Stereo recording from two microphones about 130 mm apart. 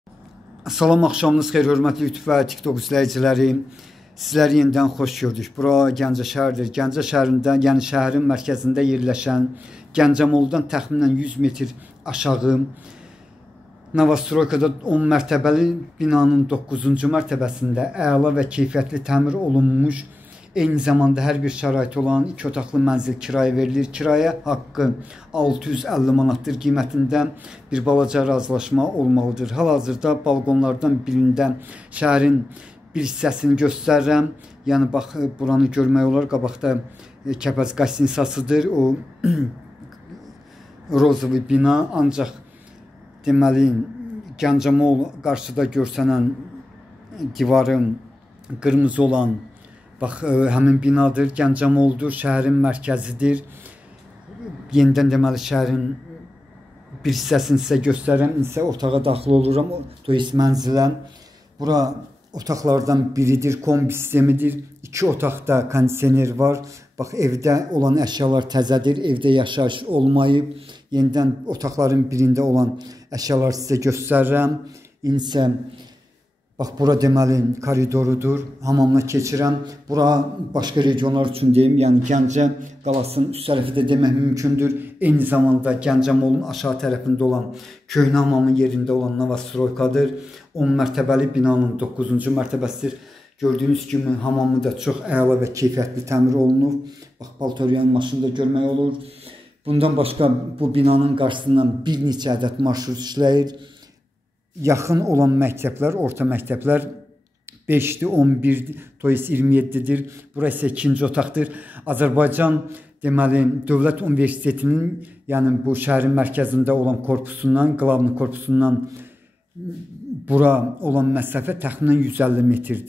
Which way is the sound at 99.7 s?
45° right (ahead or behind).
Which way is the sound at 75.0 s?
35° right (ahead or behind).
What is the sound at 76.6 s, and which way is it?
A man's voice, 30° right (ahead or behind).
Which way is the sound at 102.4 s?
30° right (ahead or behind).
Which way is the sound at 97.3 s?
35° right (ahead or behind).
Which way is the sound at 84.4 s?
20° right (ahead or behind).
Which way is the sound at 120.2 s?
15° right (ahead or behind).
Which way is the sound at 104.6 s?
20° right (ahead or behind).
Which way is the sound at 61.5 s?
30° right (ahead or behind).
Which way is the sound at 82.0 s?
65° right (ahead or behind).